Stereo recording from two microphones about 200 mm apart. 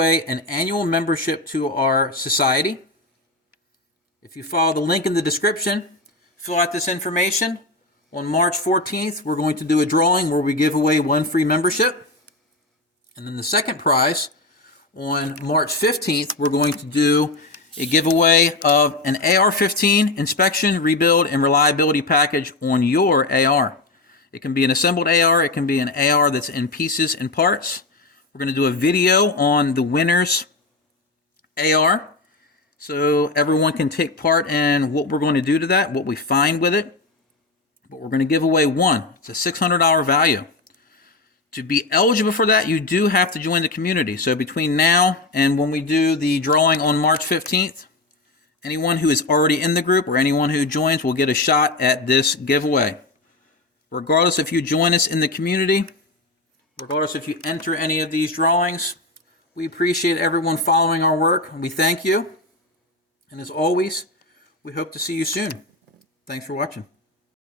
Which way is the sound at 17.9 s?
40° left (ahead or behind).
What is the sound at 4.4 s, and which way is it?
Speech, 50° left (ahead or behind).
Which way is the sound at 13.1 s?
50° left (ahead or behind).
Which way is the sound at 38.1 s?
50° left (ahead or behind).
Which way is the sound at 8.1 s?
50° left (ahead or behind).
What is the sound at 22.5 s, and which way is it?
Speech, 45° left (ahead or behind).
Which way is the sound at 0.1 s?
45° left (ahead or behind).